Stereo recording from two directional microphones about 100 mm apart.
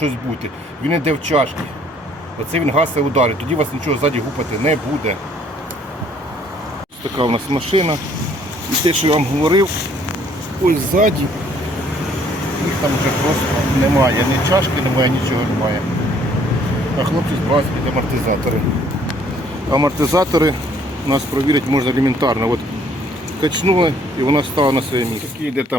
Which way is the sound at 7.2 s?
65° right (ahead or behind).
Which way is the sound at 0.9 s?
85° right.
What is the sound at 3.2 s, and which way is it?
Speech, 90° right.